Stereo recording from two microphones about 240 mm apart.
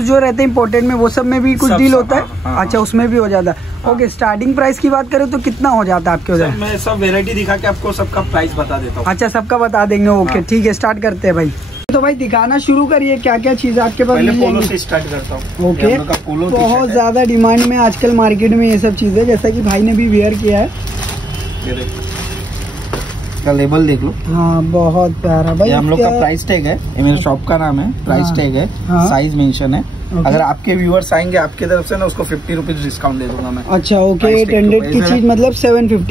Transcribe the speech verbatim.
जो रहते हैं इम्पोर्टेड में वो सब में भी कुछ डील होता है? हाँ, अच्छा हाँ, उसमें भी हो जाता है। हाँ। ओके, स्टार्टिंग प्राइस की बात करें तो कितना हो जाता है आपके उधर? मैं सब वेरायटी दिखा के आपको सबका प्राइस बता देता हूँ। अच्छा, सबका बता देंगे। ओके ठीक है, स्टार्ट करते हैं भाई। तो भाई दिखाना शुरू करिए, क्या क्या चीज आपके पास? पहले पोलो से स्टार्ट करता हूँ। ओके, पोलो बहुत ज्यादा डिमांड में आजकल मार्केट में ये सब चीजें, जैसा कि भाई ने भी वेयर किया है। का लेबल देख लो। हाँ बहुत प्यारा भाई। हम लोग का प्राइस टैग है, ये मेरे शॉप का नाम है, प्राइस टैग है, साइज मेंशन है। अगर आपके व्यूअर्स आएंगे आपके तरफ से ना, उसको फिफ्टी रुपीज डिस्काउंट दे दूंगा मैं। अच्छा ओके, एट हंड्रेड की चीज मतलब सेवन फिफ्टी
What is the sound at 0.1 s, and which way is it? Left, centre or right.
Speech, centre.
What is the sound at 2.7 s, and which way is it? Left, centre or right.
Speech, centre.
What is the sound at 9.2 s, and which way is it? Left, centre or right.
Speech, centre.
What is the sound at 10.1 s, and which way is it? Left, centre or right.
Speech, centre.